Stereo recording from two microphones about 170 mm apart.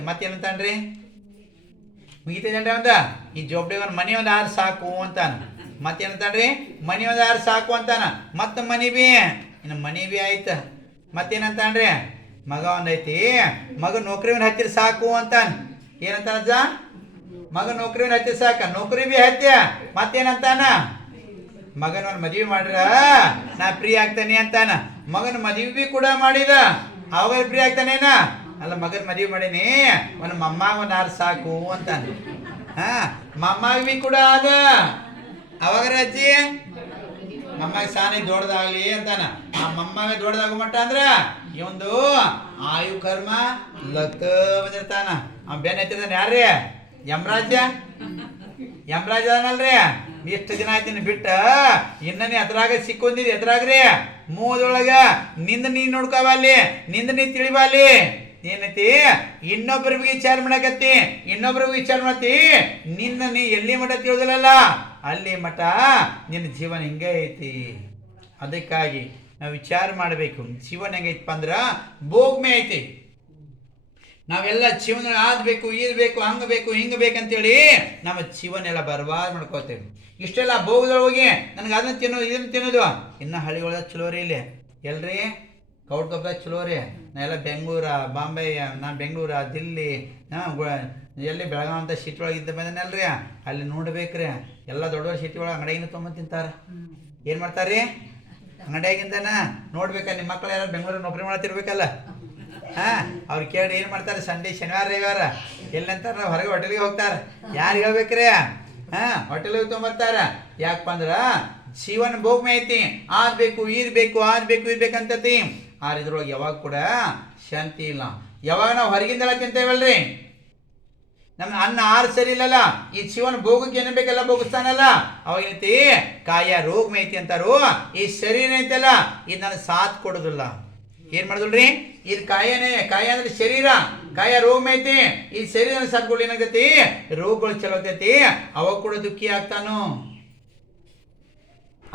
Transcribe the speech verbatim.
ಮತ್ತೇನು ಅಂತಾನ್ರಿ ಮುಗಿತೈತೇನ್ರಿ ಅವಂದ ಈ ಜೋಬ್ಡಿವನ್ ಮನಿ ಒಂದು ಆರು ಸಾಕು ಅಂತಾನ. ಮತ್ತೇನಂತಾನ್ರಿ ಮನಿ ಒಂದು ಆರು ಸಾಕು ಅಂತಾನ. ಮತ್ತು ಮನಿ ಬಿ ಇನ್ನು ಮನಿ ಬಿ ಆಯ್ತು. ಮತ್ತೇನಂತಾನ್ರಿ ಮಗ ಒಂದೈತಿ ಮಗ ನೌಕರಿವನ್ ಹತ್ತಿರ ಸಾಕು ಅಂತಾನ. ಏನಂತಾನಜ್ಜ ಮಗ ನೌಕರಿವನ್ ಹತ್ತಿರ ಸಾಕ ನೌಕರಿ ಬಿ ಹತ್ಯ. ಮತ್ತೇನಂತಾನ ಮಗನ ಒಂದು ಮದುವೆ ಮಾಡ್ರ ನಾ ಫ್ರೀ ಆಗ್ತಾನೆ ಅಂತಾನ. ಮಗನ ಮದುವೆ ಬಿ ಕೂಡ ಮಾಡಿದ ಅವಾಗ ಫ್ರೀ ಆಗ್ತಾನೇನ ಅಲ್ಲ ಮಗನ ಮದುವೆ ಮಾಡೀನಿ ಒಂದು ಮಮ್ಮಾಗ ಒಂದು ಆರು ಸಾಕು ಅಂತಾನ. ಹಾ ಮಮ್ಮಾಗ ಬಿ ಕೂಡ ಅದ ಅವಾಗ ಅಜ್ಜಿ ಮಮ್ಮಾಗ ಸಾನಿ ದೊಡ್ಡದಾಗ್ಲಿ ಅಂತಾನ. ಆ ಮಮ್ಮಾಗ ದೊಡ್ಡದಾಗ ಮಟ್ಟ ಅಂದ್ರ ಇವಂದು ಆಯು ಕರ್ಮ ಲಗ್ತ ಬಂದಿರ್ತಾನ. ಅವ ಬೆನ್ನ ಎತ್ತಿರ್ತಾನ ಯಾರ್ರಿ ಯಮರಾಜ ಯಮರಾಜ ಅದನಲ್ರಿ. ಇಷ್ಟು ದಿನ ಆಯ್ತೀನಿ ಬಿಟ್ಟ ಇನ್ನನೇ ಅದ್ರಾಗ ಸಿಕ್ಕೊಂದಿದ್ ಎದ್ರಾಗ್ರಿ ಮೂದೊಳಗ ನಿಂದ ನೀ ನೋಡ್ಕೋಬಲ್ಲಿ ನಿಂದ ನೀ ತಿಳಿಬಾಲಿ. ಏನೈತಿ ಇನ್ನೊಬ್ಬರಿಗೆ ವಿಚಾರ ಮಾಡಕತ್ತಿ ಇನ್ನೊಬ್ರಿಗೆ ವಿಚಾರ ಮಾಡತ್ತಿ ನಿನ್ನ ನೀ ಎಲ್ಲಿ ಮಠ ತಿಳಿದಿಲ್ಲಲ್ಲ ಅಲ್ಲಿ ಮಠ ನಿನ್ನ ಜೀವನ ಹಿಂಗೆ ಐತಿ. ಅದಕ್ಕಾಗಿ ನಾವು ವಿಚಾರ ಮಾಡಬೇಕು ಜೀವನ ಹೆಂಗೈತಪ್ಪ ಅಂದ್ರೆ ಭೋಗ್ಮೆ ಐತಿ. ನಾವೆಲ್ಲ ಜೀವನ ಆದ್ಬೇಕು ಇರ್ಬೇಕು ಹಂಗೆ ಬೇಕು ಹಿಂಗೆ ಬೇಕಂತೇಳಿ ನಮ್ಮ ಜೀವನ ಎಲ್ಲ ಬರ್ಬಾದ್ ಮಾಡ್ಕೋತೇವೆ. ಇಷ್ಟೆಲ್ಲ ಭೋಗದೊಳಗೆ ಹೋಗಿ ನನಗೆ ಅದನ್ನು ತಿನ್ನೋದು ಇದನ್ನು ತಿನ್ನೋದು ಇನ್ನು ಹಳ್ಳಿಗಳದಾಗ ಚಲೋ ರೀ. ಇಲ್ಲಿ ಎಲ್ರಿ ಕೌಟ್ಕೊಪ್ಪದಾಗ ಚಲೋ ರೀ. ನಾ ಎಲ್ಲ ಬೆಂಗಳೂರ ಬಾಂಬೆ ನಾನು ಬೆಂಗಳೂರ ದಿಲ್ಲಿ ಎಲ್ಲಿ ಬೆಳಗಾವಿ ಅಂತ ಸಿಟಿ ಒಳಗೆ ಇದ್ದ ಬಂದನಲ್ರಿ ಅಲ್ಲಿ ನೋಡ್ಬೇಕ್ರಿ ಎಲ್ಲ ದೊಡ್ಡ ದೊಡ್ಡ ಸಿಟಿ ಒಳಗೆ ಅಂಗಡಿಯಾಗಿನ ತೊಗೊಂಬಂದು ತಿಂತಾರೆ. ಏನು ಮಾಡ್ತಾರೆ ರೀ ಅಂಗಡಿಯಾಗಿಂದನ ನೋಡ್ಬೇಕ ನಿಮ್ಮ ಮಕ್ಕಳು ಯಾರು ಬೆಂಗಳೂರಿಗೆ ನೌಕರಿ ಮಾಡತ್ತಿರ್ಬೇಕಲ್ಲ. ಹಾಂ ಅವ್ರು ಕೇಳಿ ಏನು ಮಾಡ್ತಾರೆ ಸಂಡೇ ಶನಿವಾರ ರವಿವಾರ ಎಲ್ಲಂತಾರೆ ನಾವು ಹೊರಗೆ ಹೋಟೆಲ್ಗೆ ಹೋಗ್ತಾರೆ. ಯಾರು ಹೇಳ್ಬೇಕ್ರಿ ಹಾಂ ಹೋಟೆಲ್ಗೆ ತೊಗೊಂಬರ್ತಾರ. ಯಾಕಪ್ಪ ಅಂದ್ರೆ ಜೀವನ ಭೋಗ್ಮೆ ಐತಿ ಆದ್ಬೇಕು ಇರ್ಬೇಕು ಆದ್ಬೇಕು ಇರ್ಬೇಕಂತತಿ. ಆದ್ರೆ ಇದ್ರೊಳಗೆ ಯಾವಾಗ ಕೂಡ ಶಾಂತಿ ಇಲ್ಲ. ಯಾವಾಗ ನಾವು ಹೊರಗಿಂದೆಲ್ಲ ತಿಂತೇವಲ್ರಿ ನಮ್ಮ ಅನ್ನ ಆರು ಸರಿ ಇಲ್ಲಲ್ಲ ಈ ಜೀವನ ಭೋಗಕ್ಕೆ ಏನು ಬೇಕೆಲ್ಲ ಭೋಗಿಸ್ತಾನಲ್ಲ ಅವಾಗ ಏನೈತಿ ಕಾಯ ರೋಗ್ಮೆ ಐತಿ ಅಂತಾರು. ಈ ಶರೀರ ಐತಲ್ಲ ಇದು ನನಗೆ ಸಾಥ್ ಕೊಡೋದಿಲ್ಲ. ಏನು ಮಾಡೋದಿಲ್ರಿ ಇದು ಕಾಯನೇ ಕಾಯ ಅಂದ್ರೆ ಶರೀರ ಕಾಯ ರೋಗ ಐತಿ. ಈ ಶರೀರ ಸಾಥ್ಗಳು ಏನಾಗತಿ ರೋಗಗಳು ಚಲೋ ಆಗ್ತೈತಿ ಅವಾಗ ಕೂಡ ದುಃಖಿ ಆಗ್ತಾನು.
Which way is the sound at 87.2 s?
20° right (ahead or behind).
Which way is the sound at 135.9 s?
10° right (ahead or behind).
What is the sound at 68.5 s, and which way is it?
A man's voice, 15° right (ahead or behind).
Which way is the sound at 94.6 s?
15° right (ahead or behind).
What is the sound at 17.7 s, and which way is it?
A man's voice, 15° right (ahead or behind).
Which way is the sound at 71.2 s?
10° right (ahead or behind).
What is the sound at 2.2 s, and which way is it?
A man's voice, 10° right (ahead or behind).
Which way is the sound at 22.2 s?
15° right (ahead or behind).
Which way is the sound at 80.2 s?
15° right (ahead or behind).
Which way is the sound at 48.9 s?
15° right (ahead or behind).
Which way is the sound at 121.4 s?
15° right (ahead or behind).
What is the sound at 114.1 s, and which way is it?
A man's voice, 15° right (ahead or behind).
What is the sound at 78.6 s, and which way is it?
Speech, 5° left (ahead or behind).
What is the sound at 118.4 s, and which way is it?
Speech, 15° right (ahead or behind).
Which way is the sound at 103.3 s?
15° right (ahead or behind).